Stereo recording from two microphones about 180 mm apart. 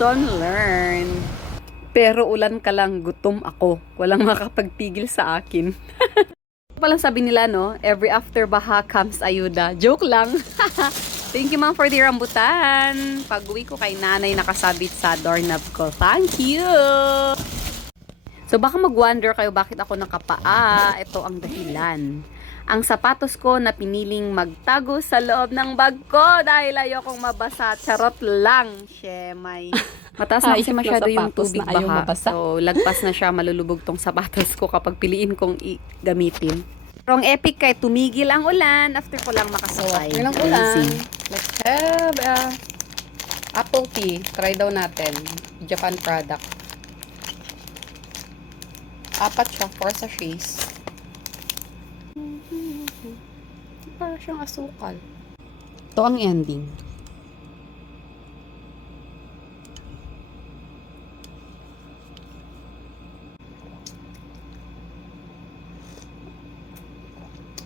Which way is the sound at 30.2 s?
30° left (ahead or behind).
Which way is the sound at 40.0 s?
35° left (ahead or behind).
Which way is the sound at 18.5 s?
20° left (ahead or behind).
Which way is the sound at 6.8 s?
20° left (ahead or behind).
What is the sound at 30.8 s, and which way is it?
Speech, 30° left (ahead or behind).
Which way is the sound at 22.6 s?
15° left (ahead or behind).